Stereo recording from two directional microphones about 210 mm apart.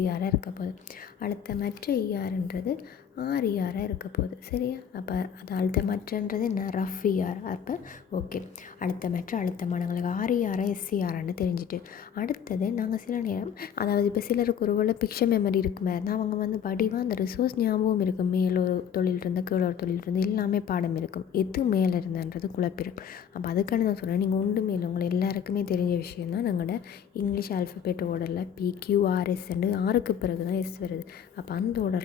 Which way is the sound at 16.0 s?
45° left (ahead or behind).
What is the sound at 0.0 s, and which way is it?
A woman's voice, 45° left (ahead or behind).